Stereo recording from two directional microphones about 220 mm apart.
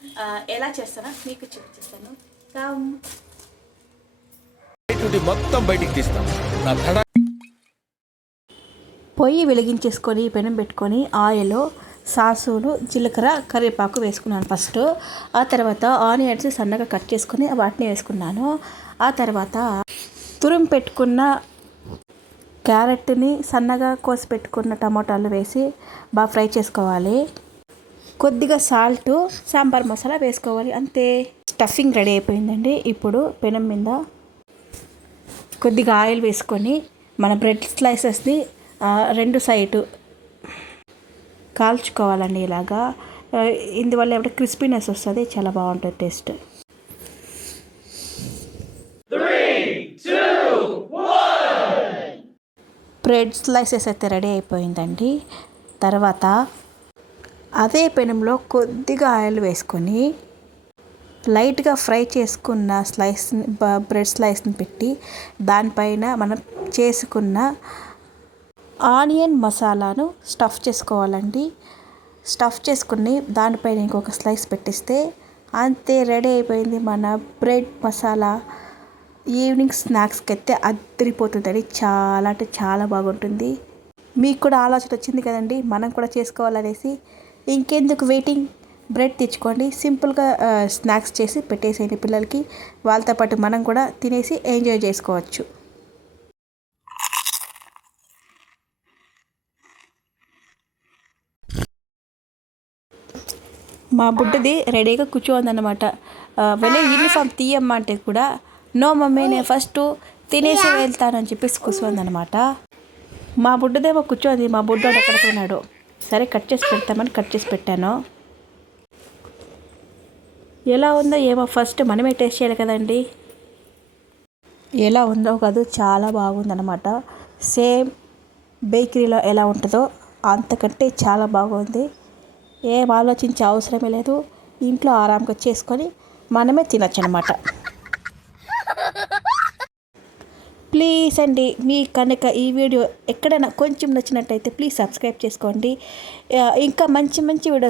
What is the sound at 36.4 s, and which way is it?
Speech, 5° right (ahead or behind).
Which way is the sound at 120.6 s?
10° right (ahead or behind).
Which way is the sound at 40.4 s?
10° right (ahead or behind).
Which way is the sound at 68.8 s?
20° right (ahead or behind).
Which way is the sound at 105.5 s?
10° right (ahead or behind).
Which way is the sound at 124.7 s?
25° right (ahead or behind).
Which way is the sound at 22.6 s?
15° right (ahead or behind).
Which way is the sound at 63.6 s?
15° right (ahead or behind).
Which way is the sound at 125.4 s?
15° right (ahead or behind).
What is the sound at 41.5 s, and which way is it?
Speech, 15° right (ahead or behind).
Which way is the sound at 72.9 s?
15° right (ahead or behind).